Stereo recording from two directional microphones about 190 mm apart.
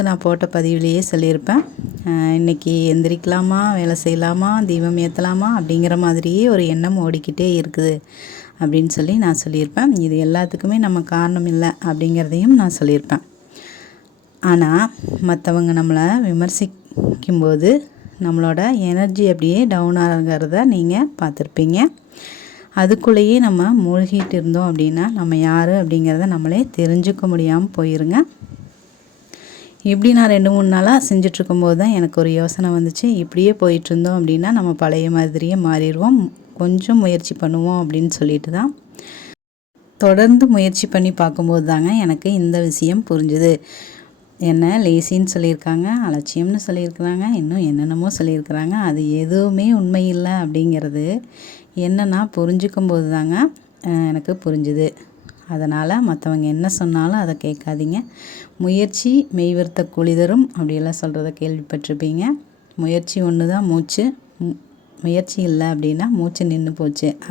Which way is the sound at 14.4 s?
50° left (ahead or behind).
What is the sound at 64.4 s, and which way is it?
Speech, 40° left (ahead or behind).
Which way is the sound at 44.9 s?
50° left (ahead or behind).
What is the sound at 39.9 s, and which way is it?
Speech, 50° left (ahead or behind).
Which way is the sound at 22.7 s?
50° left (ahead or behind).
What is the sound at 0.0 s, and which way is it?
Speech, 50° left (ahead or behind).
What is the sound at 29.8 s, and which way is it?
Speech, 50° left (ahead or behind).